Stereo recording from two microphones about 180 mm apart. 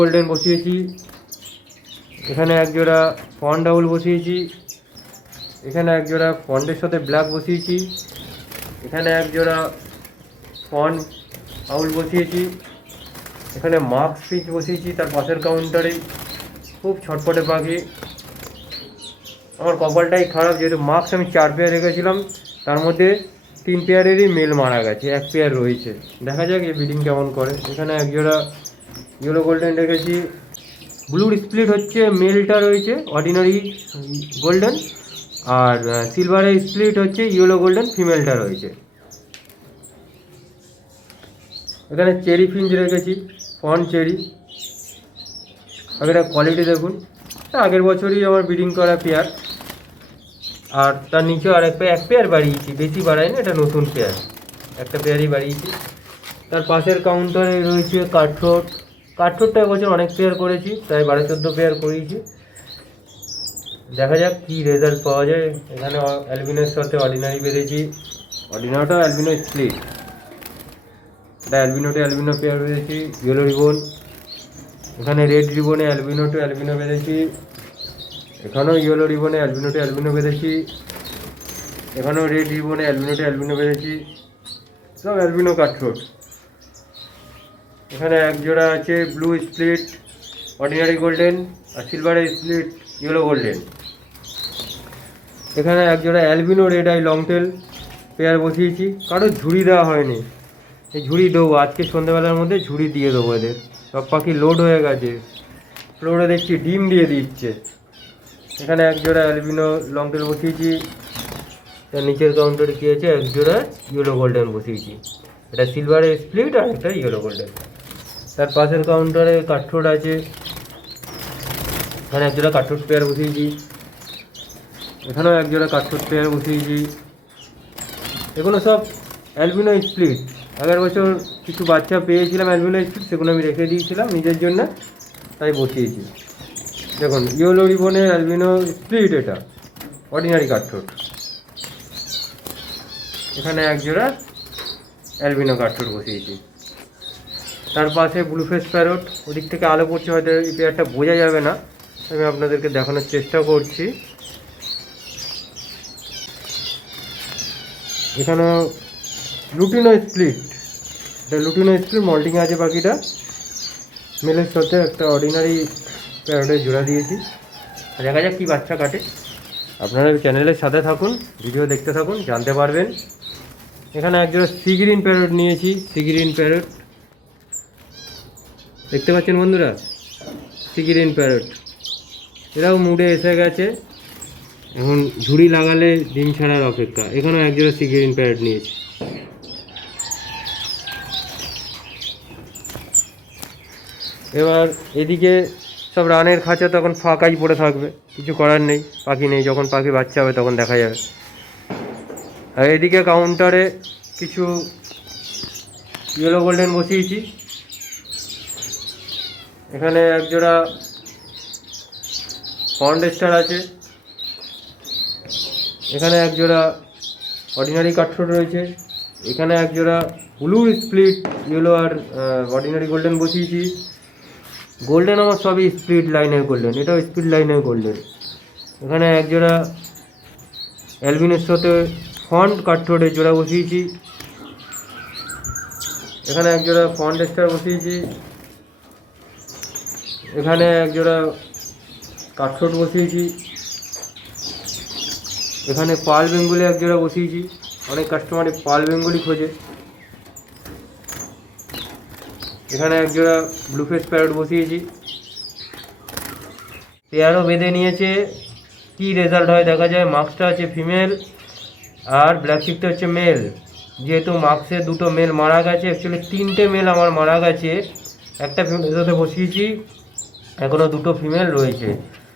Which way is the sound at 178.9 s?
60° left (ahead or behind).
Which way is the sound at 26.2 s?
5° left (ahead or behind).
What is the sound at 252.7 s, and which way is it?
Speech, 5° left (ahead or behind).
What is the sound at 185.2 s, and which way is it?
Speech, 55° left (ahead or behind).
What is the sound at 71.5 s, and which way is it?
Speech, 15° left (ahead or behind).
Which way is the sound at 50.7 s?
5° left (ahead or behind).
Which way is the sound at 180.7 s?
60° left (ahead or behind).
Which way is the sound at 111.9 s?
5° left (ahead or behind).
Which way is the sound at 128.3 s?
20° left (ahead or behind).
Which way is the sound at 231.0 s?
5° left (ahead or behind).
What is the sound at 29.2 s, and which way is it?
Bird, 10° left (ahead or behind).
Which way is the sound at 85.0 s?
10° left (ahead or behind).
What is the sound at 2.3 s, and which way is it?
Speech, 15° left (ahead or behind).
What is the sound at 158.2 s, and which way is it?
Speech, 10° left (ahead or behind).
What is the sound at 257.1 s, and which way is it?
Speech, 10° left (ahead or behind).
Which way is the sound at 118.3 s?
25° left (ahead or behind).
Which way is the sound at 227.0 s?
15° left (ahead or behind).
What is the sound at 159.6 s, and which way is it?
Speech, 5° left (ahead or behind).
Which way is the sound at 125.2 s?
10° left (ahead or behind).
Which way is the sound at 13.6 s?
5° left (ahead or behind).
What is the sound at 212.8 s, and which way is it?
Speech, centre (ahead or behind).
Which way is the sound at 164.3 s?
10° left (ahead or behind).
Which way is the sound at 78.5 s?
5° left (ahead or behind).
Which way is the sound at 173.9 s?
25° left (ahead or behind).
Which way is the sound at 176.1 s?
60° left (ahead or behind).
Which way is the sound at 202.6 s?
15° left (ahead or behind).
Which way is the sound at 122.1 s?
10° left (ahead or behind).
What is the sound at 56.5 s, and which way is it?
Speech, 25° left (ahead or behind).